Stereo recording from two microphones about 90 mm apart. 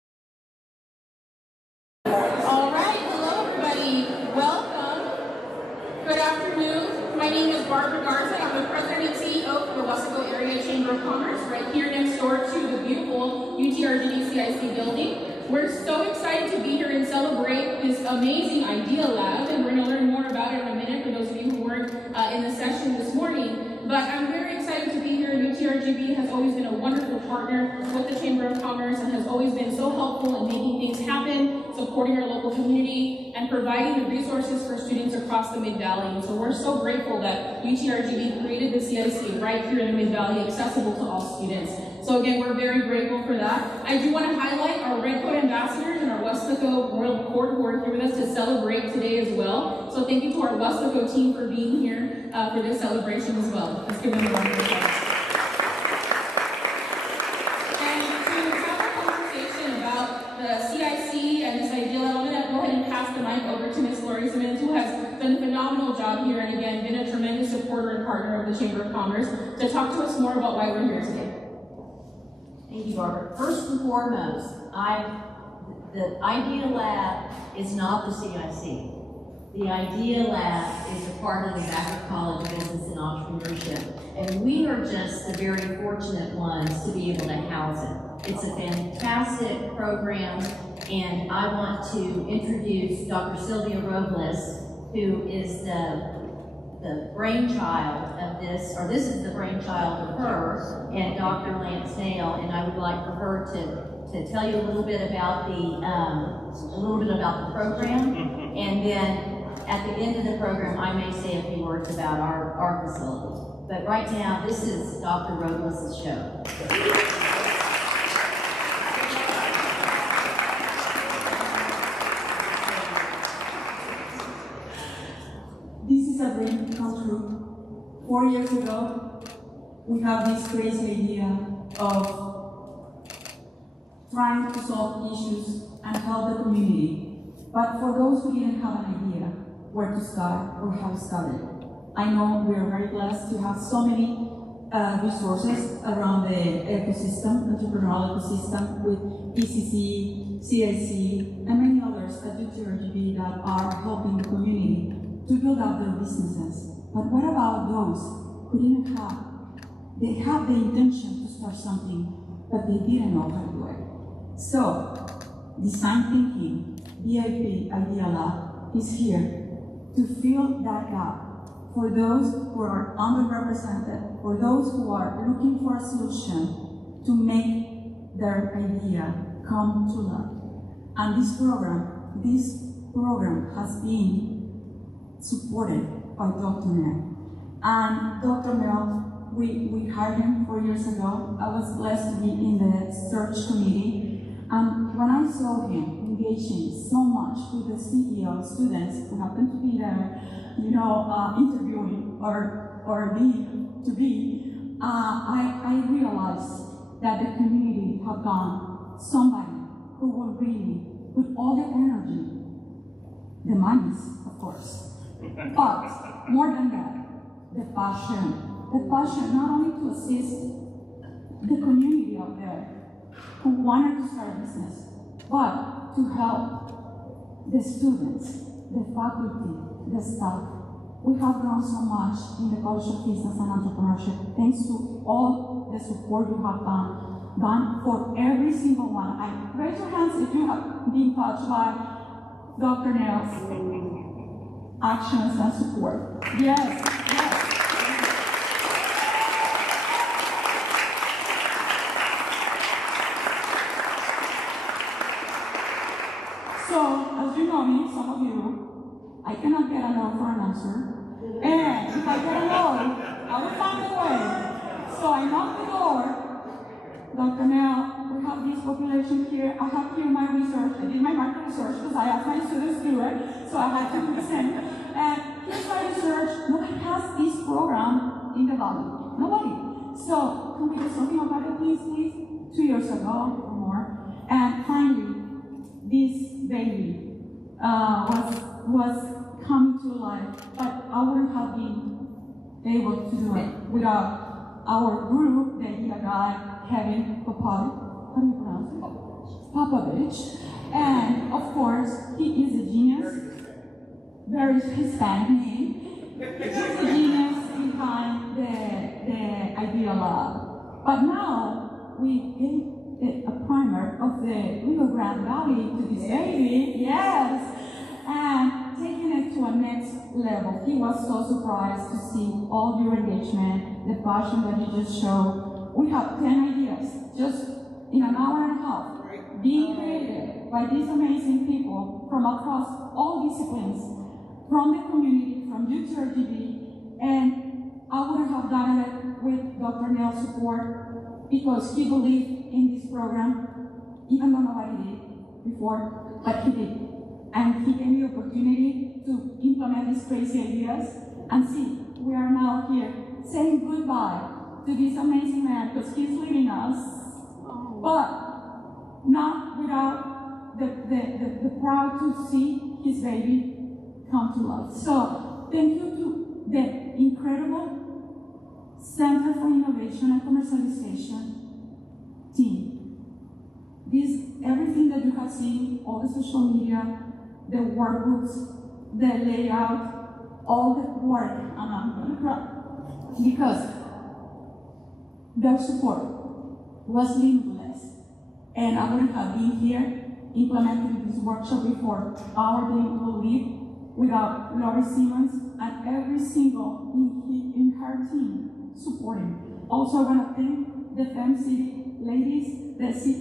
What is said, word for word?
All right, hello everybody. Welcome. Good afternoon. My name is Barbara Garza. I'm the president and C E O for the Wesco Area Chamber of Commerce, right here next door to the beautiful U T R G D C I C building. We're so excited to be here and celebrate this amazing Idea Lab, and we're going to learn more about it in a minute for those of you who weren't uh, in the session this morning. But I'm very excited to be here. U T R G B has always been a wonderful partner with the Chamber of Commerce and has always been so helpful in making things happen, supporting our local community, and providing the resources for students across the Mid-Valley. And so we're so grateful that U T R G B created the C I C right here in the Mid-Valley, accessible to all students. So again, we're very grateful for that. I do want to highlight our Red Coat ambassadors and our Wesco Royal Court who are here with us to celebrate today as well. So thank you to our Wesco team for being here uh, for this celebration as well. Let's give them a round of applause. And to have a conversation about the C I C and this idea, I'm going to go ahead and pass the mic over to Miz Lori Simmons, who has done a phenomenal job here and again been a tremendous supporter and partner of the Chamber of Commerce, to talk to us more about why we're here today. Thank you, Barbara. First and foremost, I, the Idea Lab is not the C I C. The Idea Lab is a part of the Backer College Business and Entrepreneurship, and we are just the very fortunate ones to be able to house it. It's a fantastic program, and I want to introduce Doctor Sylvia Robles, who is the the brainchild of this, or this is the brainchild of her, and Doctor Lance Nail, and I would like for her to, to tell you a little bit about the um, a little bit about the program, and then at the end of the program I may say a few words about our, our facility. But right now, this is Doctor Robles' show. This is a dream come true. Four years ago, we have this crazy idea of trying to solve issues and help the community. But for those who didn't have an idea where to start or how to start it, I know we are very blessed to have so many uh, resources around the ecosystem, entrepreneurial ecosystem, with E C C, C I C, and many others at U T R G B that are helping the community to build up their businesses. But what about those who didn't have, they have the intention to start something, but they didn't know how to do it. So, Design Thinking, V I P Idea Lab, is here to fill that gap for those who are underrepresented, for those who are looking for a solution to make their idea come to life. And this program, this program has been supported by Doctor Mel. And Doctor Mel, we, we hired him four years ago. I was blessed to be in the search committee. And when I saw him engaging so much with the C E O students who happened to be there, you know, uh, interviewing or, or be, to be, uh, I, I realized that the community had gone somebody who will really put all the energy The monies, of course. But more than that, the passion. The passion not only to assist the community out there who wanted to start a business, but to help the students, the faculty, the staff. We have grown so much in the College of Business and Entrepreneurship thanks to all the support you have done, done for every single one. I raise your hands if you have been touched by Doctor Neil's actions and support. Yes, yes. So, as you know me, some of you, I cannot get a no for an answer. And if I get a no, I will find a way. So I knock the door. Doctor Neil, we have this population here. I have to do my research. I did my market research because I asked my students to do it. So I had to do the same. And here's my research. Nobody has this program in the valley. Nobody. So can we do something about it, please, please? Two years ago or more. And finally, this baby uh, was was coming to life, but I wouldn't have been able to do it without our group, the Gila guy, Kevin Popovich, how do you pronounce it? Popovich. And of course, he is a genius, very Hispanic name. He's a genius behind the, the Idea Lab. But now we gave a primer of the Rio Grande Valley to this baby, yes, and taking it to a next level. He was so surprised to see all your engagement, the passion that you just showed. We have ten ideas, just in an hour and a half, being created by these amazing people from across all disciplines, from the community, from U T R G V, and I wouldn't have done it with Doctor Neil's support because he believed in this program, even though nobody did before, but he did. And he gave me the opportunity to implement these crazy ideas. And see, we are now here saying goodbye to this amazing man because he's leaving us. Oh. But not without the, the, the, the proud to see his baby come to life. So thank you to the incredible Center for Innovation and Commercialization team. This, everything that you have seen, all the social media, the workbooks, the layout, all the work, and I'm gonna cry, because their support was limitless, and I wouldn't have been here implementing this workshop before our team will leave without Lori Simmons and every single in, in her team supporting. Also, I want to thank the Fem City ladies, the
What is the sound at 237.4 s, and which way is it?
A woman's voice, centre (ahead or behind).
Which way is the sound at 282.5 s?
Centre (ahead or behind).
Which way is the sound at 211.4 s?
Centre (ahead or behind).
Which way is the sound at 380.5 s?
Centre (ahead or behind).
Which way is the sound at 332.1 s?
Centre (ahead or behind).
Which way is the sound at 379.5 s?
Centre (ahead or behind).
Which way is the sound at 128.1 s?
Centre (ahead or behind).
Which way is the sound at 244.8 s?
Centre (ahead or behind).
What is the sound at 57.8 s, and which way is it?
Applause, centre (ahead or behind).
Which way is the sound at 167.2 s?
Centre (ahead or behind).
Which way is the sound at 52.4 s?
Centre (ahead or behind).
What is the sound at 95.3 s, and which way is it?
A woman's voice, centre (ahead or behind).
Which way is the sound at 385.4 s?
Centre (ahead or behind).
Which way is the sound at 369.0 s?
Centre (ahead or behind).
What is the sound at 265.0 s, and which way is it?
A man's voice, centre (ahead or behind).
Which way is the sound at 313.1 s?
Centre (ahead or behind).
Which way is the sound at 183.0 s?
Centre (ahead or behind).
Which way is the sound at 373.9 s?
Centre (ahead or behind).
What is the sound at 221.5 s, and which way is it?
A man's voice, centre (ahead or behind).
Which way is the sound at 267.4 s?
Centre (ahead or behind).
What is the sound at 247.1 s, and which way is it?
Applause, centre (ahead or behind).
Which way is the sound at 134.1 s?
Centre (ahead or behind).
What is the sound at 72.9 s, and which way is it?
Speech, centre (ahead or behind).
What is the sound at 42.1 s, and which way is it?
A woman's voice, centre (ahead or behind).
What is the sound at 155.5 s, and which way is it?
A woman's voice, centre (ahead or behind).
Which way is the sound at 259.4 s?
Centre (ahead or behind).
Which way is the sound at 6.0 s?
10° right (ahead or behind).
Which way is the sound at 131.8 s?
10° right (ahead or behind).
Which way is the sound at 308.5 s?
Centre (ahead or behind).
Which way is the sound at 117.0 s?
5° right (ahead or behind).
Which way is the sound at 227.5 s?
Centre (ahead or behind).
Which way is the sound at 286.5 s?
Centre (ahead or behind).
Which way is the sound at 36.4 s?
Centre (ahead or behind).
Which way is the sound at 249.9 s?
Centre (ahead or behind).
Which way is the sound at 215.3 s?
Centre (ahead or behind).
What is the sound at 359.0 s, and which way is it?
A woman's voice, centre (ahead or behind).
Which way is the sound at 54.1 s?
Centre (ahead or behind).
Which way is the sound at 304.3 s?
Centre (ahead or behind).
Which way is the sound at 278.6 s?
5° right (ahead or behind).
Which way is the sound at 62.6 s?
Centre (ahead or behind).